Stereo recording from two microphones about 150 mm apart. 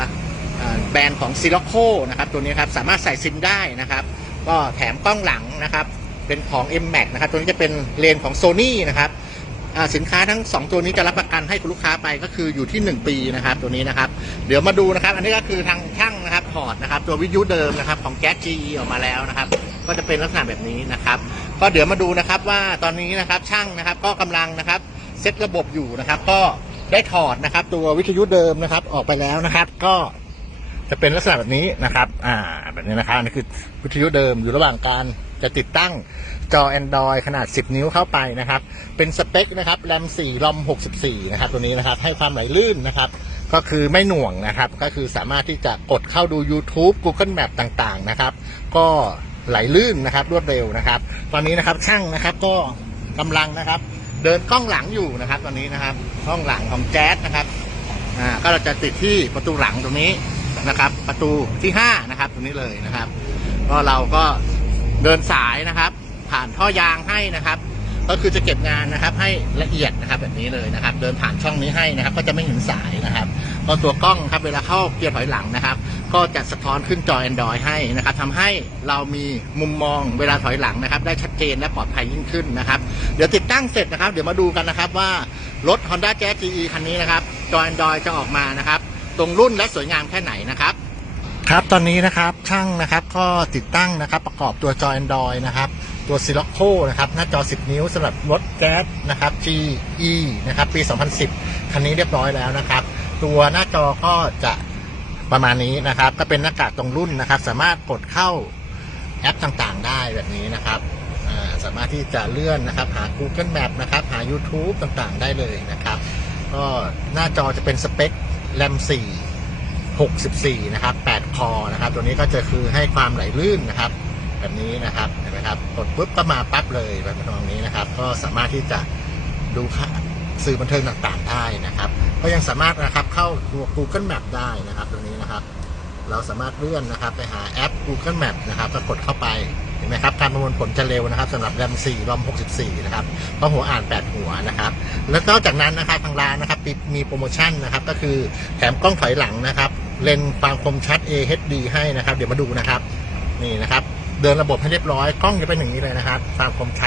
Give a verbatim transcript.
แบรนด์ของซิล็อกโคนะครับตัวนี้ครับสามารถใส่ซิมได้นะครับก็แถมกล้องหลังนะครับเป็นของ เอ็ม แม็กซ์ นะครับตัวนี้จะเป็นเลนส์ของ Sony นะครับสินค้าทั้งสองตัวนี้จะรับประกันให้คุณลูกค้าไปก็คืออยู่ที่หนึ่งปีนะครับตัวนี้นะครับเดี๋ยวมาดูนะครับอันนี้ก็คือทางช่างนะครับถอดนะครับตัววิทยุเดิมนะครับของแก๊ส จี อี ออกมาแล้วนะครับก็จะเป็นลักษณะแบบนี้นะครับก็เดี๋ยวมาดูนะครับว่าตอนนี้นะครับช่างนะครับก็กำลังนะครับเซตระบบอยู่นะครับก็ได้ถอดนะครับตัววิทยุเดิมนะครับออกไปแล้วนะครับก็จะเป็นลักษณะแบบนี้นะครับอ่าแบบนี้นะครับนี่คือวิทยุเดิมอยู่ระหว่างการจะติดตั้งจอ Android ขนาดสิบนิ้วเข้าไปนะครับเป็นสเปคนะครับแรมสี่รอมหกสิบสี่นะครับตัวนี้นะครับให้ความไหลลื่นนะครับก็คือไม่หน่วงนะครับก็คือสามารถที่จะกดเข้าดู YouTube Google Map ต่างๆนะครับก็ไหลลื่นนะครับรวดเร็วนะครับตอนนี้นะครับช่างนะครับก็กำลังนะครับเดินกล้องหลังอยู่นะครับตอนนี้นะครับกล้องหลังของแจ๊สนะครับอ่าก็เราจะติดที่ประตูหลังตรงนี้นะครับประตูที่ห้านะครับตรงนี้เลยนะครับก็เราก็เดินสายนะครับผ่านท่อยางให้นะครับก็คือจะเก็บงานนะครับให้ละเอียดนะครับแบบนี้เลยนะครับเดินผ่านช่องนี้ให้นะครับก็จะไม่เห็นสายนะครับก็ตัวกล้องครับเวลาเข้าเกียร์ถอยหลังนะครับก็จะสะท้อนขึ้นจอ Android ให้นะครับทำให้เรามีมุมมองเวลาถอยหลังนะครับได้ชัดเจนและปลอดภัยยิ่งขึ้นนะครับเดี๋ยวติดตั้งเสร็จนะครับเดี๋ยวมาดูกันนะครับว่ารถ Honda Jazz จี อี คันนี้นะครับจอ Android จะออกมานะครับตรงรุ่นและสวยงามแค่ไหนนะครับครับตอนนี้นะครับช่างนะครับก็ติดตั้งนะครับประกอบตัวจอ Android นะครับตัว Sirocco นะครับหน้าจอสิบนิ้วสำหรับรถแก๊สนะครับ จี อี นะครับปีสองพันสิบคันนี้เรียบร้อยแล้วนะครับตัวหน้าจอก็จะประมาณนี้นะครับก็เป็นหน้ากากตรงรุ่นนะครับสามารถกดเข้าแอปต่างๆได้แบบนี้นะครับสามารถที่จะเลื่อนนะครับหา Google Map นะครับหา YouTube ต่างๆได้เลยนะครับก็หน้าจอจะเป็นสเปคแรมสี่หกสิบสี่นะครับแปดคอนะครับตัวนี้ก็จะคือให้ความไหลลื่นนะครับแบบนี้นะครับเห็นไหมครับกดปุ๊บก็มาปั๊บเลยแบบนี้นะครับก็สามารถที่จะดูสื่อบันเทิงต่างๆได้นะครับก็ยังสามารถนะครับเข้าตัว Google Map ได้นะครับตัวนี้นะครับเราสามารถเลื่อนนะครับไปหาแอป Google Map นะครับก็กดเข้าไปเห็นไหมครับการประมวลผลจะเร็วนะครับสำหรับแรมสี่รอมหกสิบสี่นะครับก็หัวอ่านแปดหัวนะครับแล้วนอกจากนั้นนะครับทางร้านนะครับมีโปรโมชั่นนะครับก็คือแถมกล้องถอยหลังนะครับเลนส์ความคมชัด เอ เอช ดี ให้นะครับเดี๋ยวมาดูนะครับนี่นะครับเดินระบบให้เรียบร้อยกล้องจะเป็นอย่างนี้เลยนะครับความคมชัด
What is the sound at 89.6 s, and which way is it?
A man's voice, centre (ahead or behind).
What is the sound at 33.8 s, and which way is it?
A man's voice, 30° right (ahead or behind).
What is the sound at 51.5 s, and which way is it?
Speech, 15° left (ahead or behind).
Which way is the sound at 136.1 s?
Centre (ahead or behind).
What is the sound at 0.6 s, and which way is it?
Speech, centre (ahead or behind).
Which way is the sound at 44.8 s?
30° right (ahead or behind).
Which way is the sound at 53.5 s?
15° left (ahead or behind).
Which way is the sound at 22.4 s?
Centre (ahead or behind).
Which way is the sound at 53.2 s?
Centre (ahead or behind).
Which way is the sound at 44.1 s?
Centre (ahead or behind).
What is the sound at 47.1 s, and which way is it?
A man's voice, 20° right (ahead or behind).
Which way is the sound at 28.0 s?
15° right (ahead or behind).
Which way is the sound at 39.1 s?
25° right (ahead or behind).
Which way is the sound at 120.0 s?
Centre (ahead or behind).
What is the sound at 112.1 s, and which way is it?
Speech, centre (ahead or behind).